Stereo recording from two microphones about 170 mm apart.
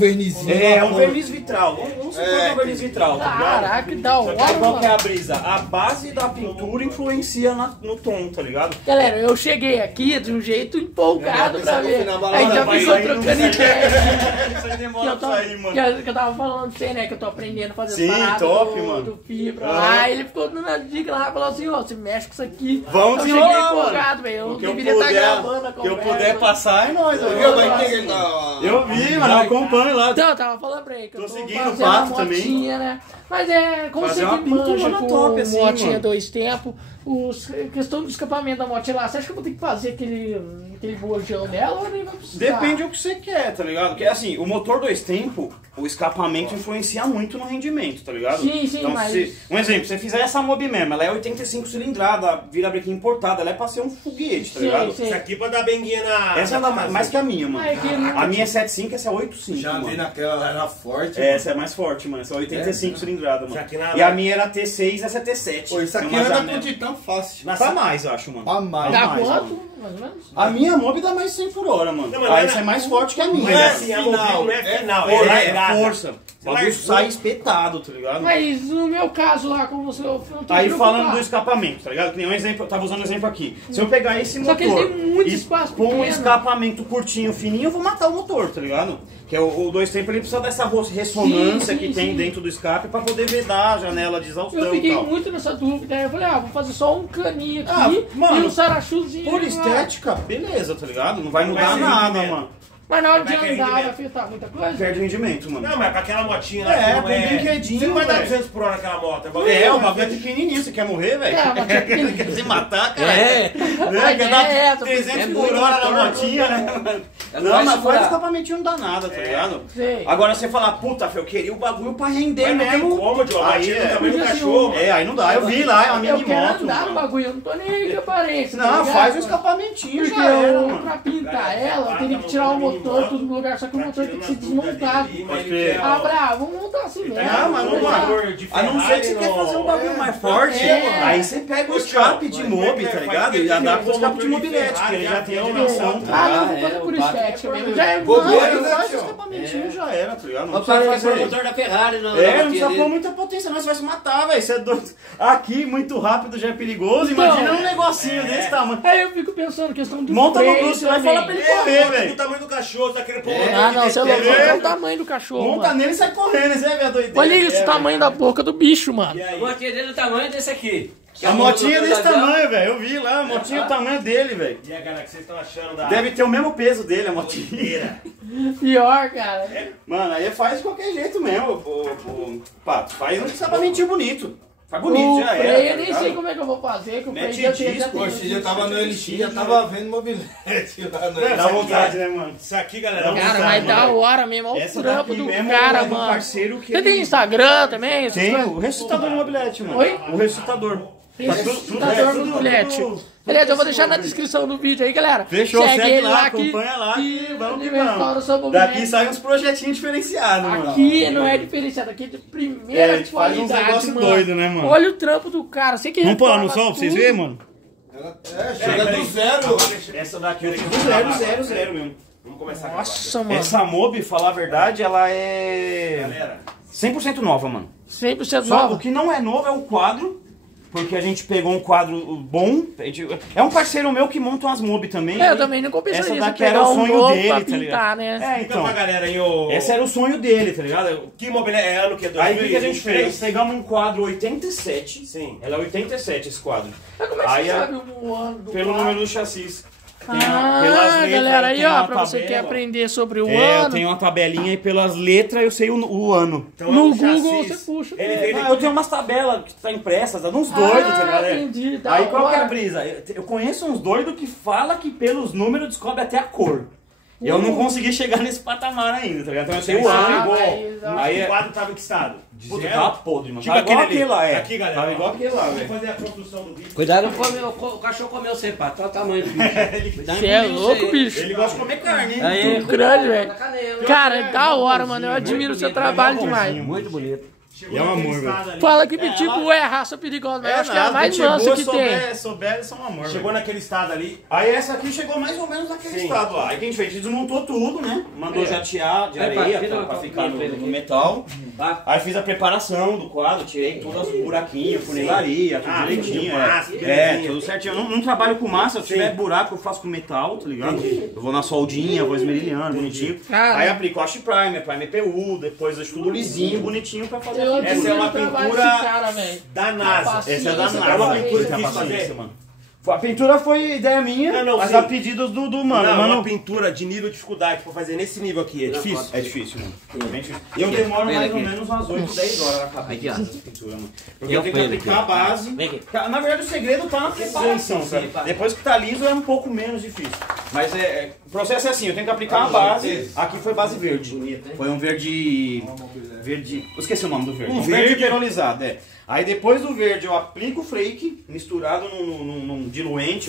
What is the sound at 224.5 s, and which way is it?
Speech, 10° left (ahead or behind).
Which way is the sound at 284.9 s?
5° left (ahead or behind).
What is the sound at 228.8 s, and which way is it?
Speech, centre (ahead or behind).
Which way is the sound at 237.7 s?
10° right (ahead or behind).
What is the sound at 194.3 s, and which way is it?
Speech, 15° right (ahead or behind).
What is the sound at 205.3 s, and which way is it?
A man's voice, 5° right (ahead or behind).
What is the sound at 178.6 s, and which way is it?
Speech, 20° right (ahead or behind).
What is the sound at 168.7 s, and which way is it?
A man's voice, 40° right (ahead or behind).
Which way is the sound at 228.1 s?
5° right (ahead or behind).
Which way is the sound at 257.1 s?
60° right (ahead or behind).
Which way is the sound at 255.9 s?
25° right (ahead or behind).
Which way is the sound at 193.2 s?
70° right (ahead or behind).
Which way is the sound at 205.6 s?
30° right (ahead or behind).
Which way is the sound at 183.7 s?
15° right (ahead or behind).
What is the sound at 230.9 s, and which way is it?
Speech, 20° left (ahead or behind).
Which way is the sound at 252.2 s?
50° right (ahead or behind).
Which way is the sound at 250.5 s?
60° left (ahead or behind).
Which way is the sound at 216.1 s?
50° right (ahead or behind).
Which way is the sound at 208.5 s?
Centre (ahead or behind).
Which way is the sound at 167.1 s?
20° right (ahead or behind).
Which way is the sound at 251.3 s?
5° left (ahead or behind).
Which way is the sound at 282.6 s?
15° left (ahead or behind).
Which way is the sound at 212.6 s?
30° right (ahead or behind).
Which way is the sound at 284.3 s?
5° left (ahead or behind).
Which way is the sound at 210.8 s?
40° right (ahead or behind).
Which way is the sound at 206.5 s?
15° right (ahead or behind).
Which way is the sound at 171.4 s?
80° right.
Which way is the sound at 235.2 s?
25° right (ahead or behind).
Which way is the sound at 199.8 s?
45° right (ahead or behind).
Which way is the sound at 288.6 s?
30° right (ahead or behind).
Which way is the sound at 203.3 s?
20° right (ahead or behind).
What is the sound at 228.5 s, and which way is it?
A man's voice, 20° right (ahead or behind).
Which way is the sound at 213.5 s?
65° right (ahead or behind).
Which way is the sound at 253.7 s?
50° right (ahead or behind).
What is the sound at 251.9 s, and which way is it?
Speech, 20° right (ahead or behind).